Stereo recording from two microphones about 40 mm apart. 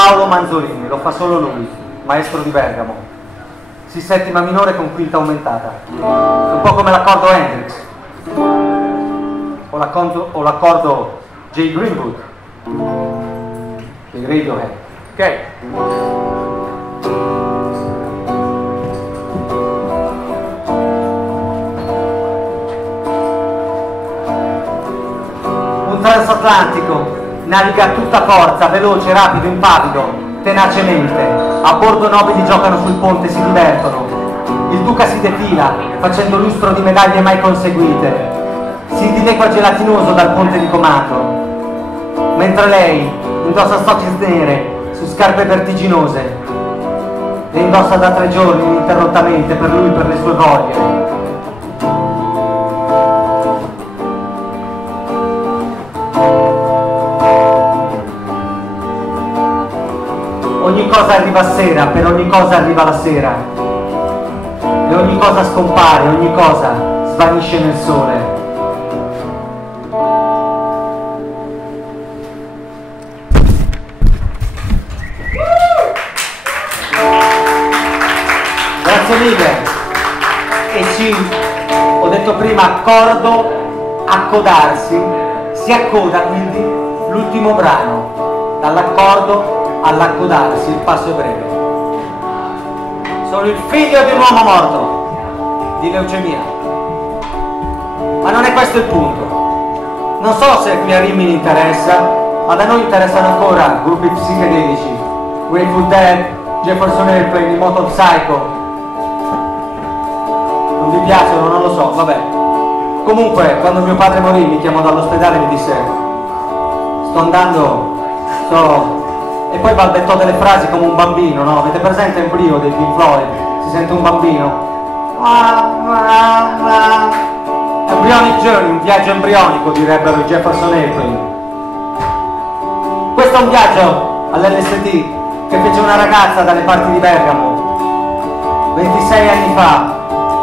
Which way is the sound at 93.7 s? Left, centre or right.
Centre.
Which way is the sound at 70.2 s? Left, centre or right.
Centre.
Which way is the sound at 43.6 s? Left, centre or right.
Centre.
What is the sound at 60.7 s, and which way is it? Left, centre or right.
Speech, centre.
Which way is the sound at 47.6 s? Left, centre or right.
Centre.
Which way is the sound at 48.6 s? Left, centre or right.
Centre.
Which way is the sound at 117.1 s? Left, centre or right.
Centre.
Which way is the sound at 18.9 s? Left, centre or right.
Centre.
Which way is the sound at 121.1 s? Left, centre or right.
Centre.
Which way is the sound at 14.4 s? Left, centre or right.
Centre.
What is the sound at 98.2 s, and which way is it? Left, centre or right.
Speech, centre.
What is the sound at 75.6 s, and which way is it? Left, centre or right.
Clapping, centre.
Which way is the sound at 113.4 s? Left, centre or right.
Centre.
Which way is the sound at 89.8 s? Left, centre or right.
Centre.